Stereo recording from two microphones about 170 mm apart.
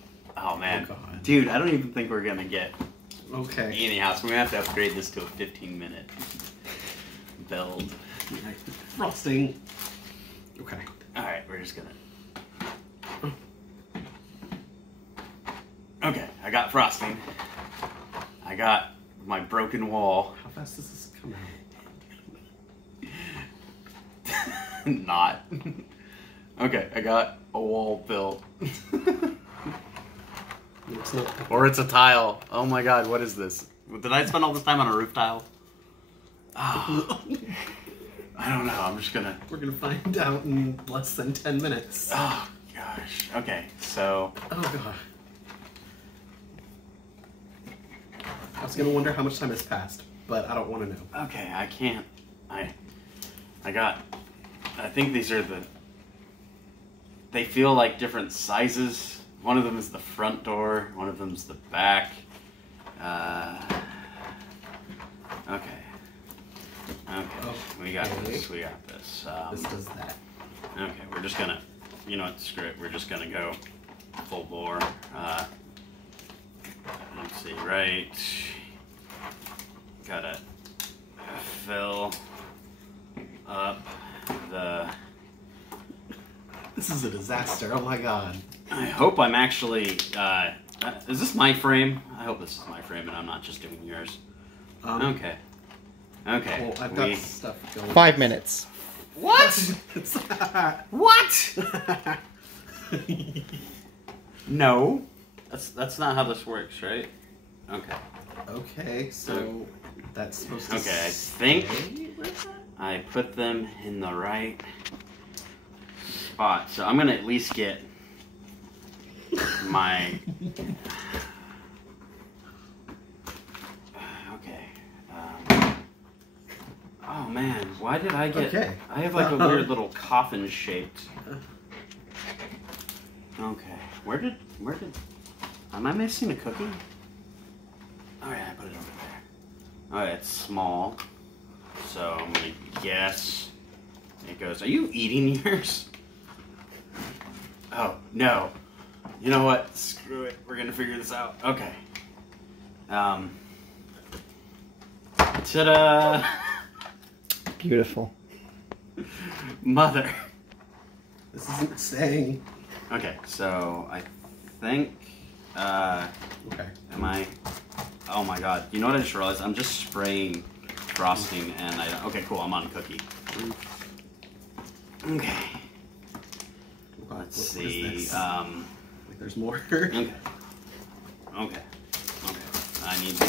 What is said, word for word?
Oh man, oh, God. Dude, I don't even think we're gonna get okay any house. We're gonna have to upgrade this to a fifteen minute build. Frosting. Okay. All right, we're just gonna. Okay, I got frosting. I got my broken wall. How fast does this come out? Not. Okay, I got a wall built. It's a, or it's a tile. Oh my God, what is this? Did I spend all this time on a roof tile? Oh. I don't know. I'm just gonna. We're gonna find out in less than ten minutes. Oh gosh. Okay, so. Oh God. I was gonna wonder how much time has passed, but I don't want to know. Okay, I can't. I. I got. I think these are the. They feel like different sizes. One of them is the front door. One of them's the back. Uh, okay. Okay. Oh, we got okay. this. We got this. Um, this does that. Okay, we're just gonna. You know what? Screw it. We're just gonna go full bore. Uh, let's see. Right. Gotta fill up the. This is a disaster. Oh my God. I hope I'm actually, uh, is this my frame? I hope this is my frame and I'm not just doing yours. Um, okay. Okay. Well, I've got we... stuff going. Five minutes. What? What? No. That's that's not how this works, right? Okay. Okay, so that's supposed to Okay, I think I put them in the right spot. So I'm gonna at least get my okay. Um, oh man, why did I get? Okay. I have like a weird little coffin shaped. Okay, where did where did? Am I missing a cookie? Oh yeah, I put it over there. Oh, it's small, so I'm gonna guess it goes. Are you eating yours? Oh no. You know what? Screw it. We're gonna figure this out. Okay. Um. Ta-da! Beautiful. Mother. This isn't staying. Okay, so I think. Uh, okay. Am I? Oh my God! You know what I just realized? I'm just spraying frosting, and I. Okay, cool. I'm on cookie. Okay. Let's what, see. Um. There's more. Okay. Okay. Okay. I need to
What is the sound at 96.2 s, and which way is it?
Speech, 5° right (ahead or behind).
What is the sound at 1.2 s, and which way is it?
Speech, 5° right (ahead or behind).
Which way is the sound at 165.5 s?
Centre (ahead or behind).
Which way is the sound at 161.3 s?
10° left (ahead or behind).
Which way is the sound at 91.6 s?
5° right (ahead or behind).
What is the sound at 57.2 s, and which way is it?
Speech, 5° right (ahead or behind).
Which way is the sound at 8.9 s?
10° left (ahead or behind).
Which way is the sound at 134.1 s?
5° right (ahead or behind).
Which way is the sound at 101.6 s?
10° left (ahead or behind).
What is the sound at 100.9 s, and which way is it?
Speech, 5° right (ahead or behind).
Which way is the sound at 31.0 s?
10° left (ahead or behind).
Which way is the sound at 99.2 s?
10° right (ahead or behind).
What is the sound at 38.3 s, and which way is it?
Speech, 5° right (ahead or behind).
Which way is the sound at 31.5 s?
5° right (ahead or behind).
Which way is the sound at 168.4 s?
Centre (ahead or behind).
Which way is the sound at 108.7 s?
15° left (ahead or behind).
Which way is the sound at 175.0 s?
5° right (ahead or behind).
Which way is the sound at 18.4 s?
5° right (ahead or behind).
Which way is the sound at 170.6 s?
10° left (ahead or behind).